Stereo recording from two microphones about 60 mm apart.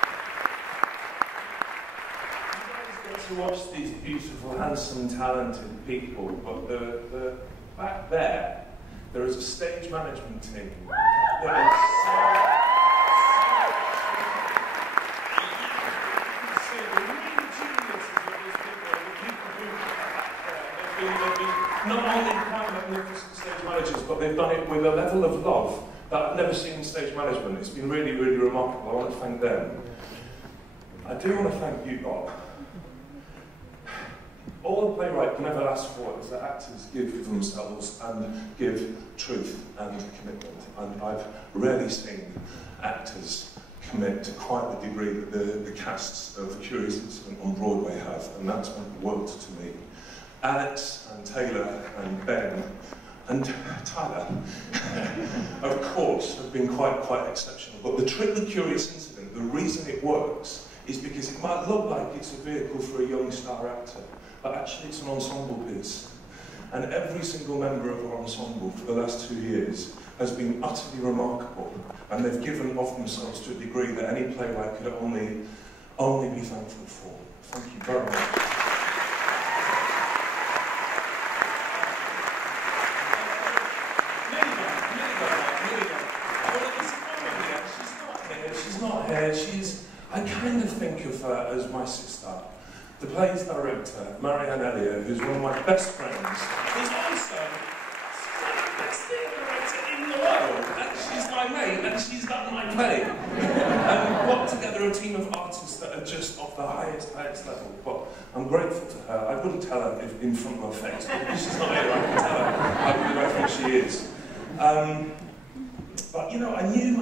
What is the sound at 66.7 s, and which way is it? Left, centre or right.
A man's voice, centre.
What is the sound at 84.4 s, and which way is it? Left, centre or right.
Applause, right.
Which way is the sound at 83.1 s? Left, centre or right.
Right.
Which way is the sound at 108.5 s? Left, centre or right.
Centre.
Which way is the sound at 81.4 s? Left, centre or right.
Right.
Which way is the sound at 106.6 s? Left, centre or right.
Centre.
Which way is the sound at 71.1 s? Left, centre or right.
Centre.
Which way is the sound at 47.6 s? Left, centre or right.
Centre.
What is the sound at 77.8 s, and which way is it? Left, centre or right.
A man's voice, centre.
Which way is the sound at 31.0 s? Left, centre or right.
Centre.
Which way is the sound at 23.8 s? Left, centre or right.
Centre.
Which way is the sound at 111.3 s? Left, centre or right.
Centre.